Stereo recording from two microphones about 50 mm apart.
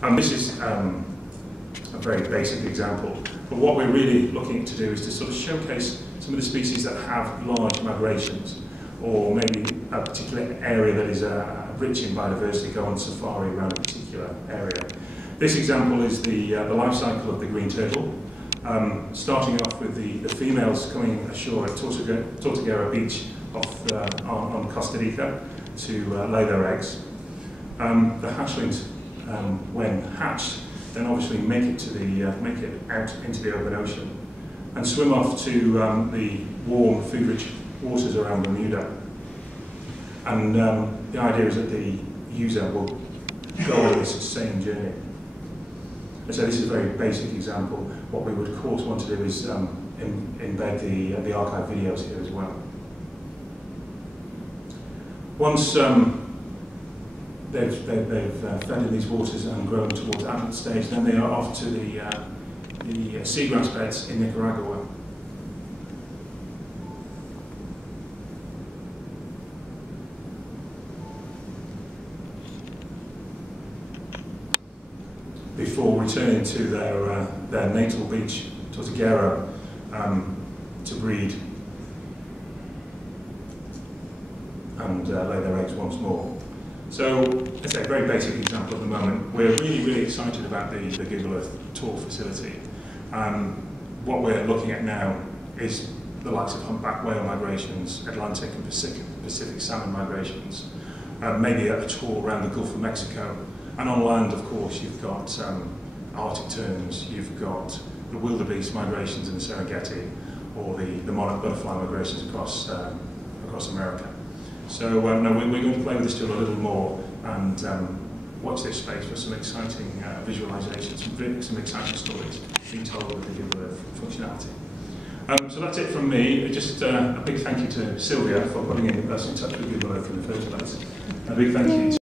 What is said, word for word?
And this is um, a very basic example, but what we're really looking to do is to sort of showcase some of the species that have large migrations, or maybe a particular area that is uh, rich in biodiversity, go on safari around a particular area. This example is the, uh, the life cycle of the green turtle. Um, starting off with the, the females coming ashore at Tortuguera Beach off, uh, on, on Costa Rica to uh, lay their eggs. Um, the hatchlings, um, when hatched, then obviously make it to the uh, make it out into the open ocean and swim off to um, the warm, food-rich waters around Bermuda. And um, the idea is that the user will go on this same journey. And so this is a very basic example. What we would of course want to do is um, in, embed the, uh, the archive videos here as well. Once um, they've, they've, they've uh, fed in these waters and grown towards adult stage, then they are off to the, uh, the uh, seagrass beds in Nicaragua. Before returning to their, uh, their natal beach, Tortuguera, um, to breed and uh, lay their eggs once more. So, it's a very basic example at the moment. We're really, really excited about the, the Google Earth tour facility. Um, what we're looking at now is the likes of humpback whale migrations, Atlantic and Pacific, Pacific salmon migrations, uh, maybe a tour around the Gulf of Mexico. And on land, of course, you've got um, Arctic terns, you've got the wildebeest migrations in the Serengeti, or the, the monarch butterfly migrations across, uh, across America. So um, no, we're, we're going to play with this tool a little more and um, watch this space for some exciting uh, visualizations, some, some exciting stories being told with the Google Earth functionality. Um, so that's it from me. Just uh, a big thank you to Sylvia for putting us in touch with Google Earth in the first place. A big thank you to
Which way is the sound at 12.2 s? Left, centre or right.
Centre.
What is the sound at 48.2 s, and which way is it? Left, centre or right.
A man's voice, centre.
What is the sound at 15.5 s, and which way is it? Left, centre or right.
Speech, right.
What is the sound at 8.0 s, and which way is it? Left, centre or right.
Speech, right.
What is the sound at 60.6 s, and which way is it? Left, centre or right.
Speech, right.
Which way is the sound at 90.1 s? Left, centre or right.
Right.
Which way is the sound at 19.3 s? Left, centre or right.
Right.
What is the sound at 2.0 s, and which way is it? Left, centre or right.
Speech, right.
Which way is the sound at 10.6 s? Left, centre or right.
Right.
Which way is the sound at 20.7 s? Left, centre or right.
Right.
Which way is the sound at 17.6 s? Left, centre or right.
Right.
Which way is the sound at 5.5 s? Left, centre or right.
Right.